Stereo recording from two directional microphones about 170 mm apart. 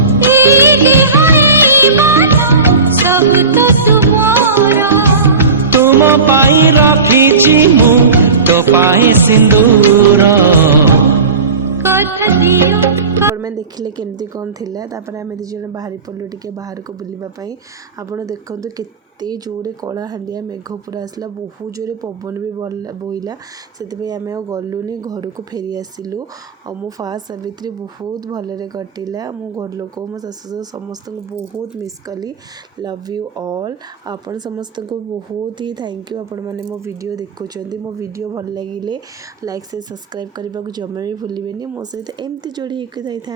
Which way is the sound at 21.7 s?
20° right (ahead or behind).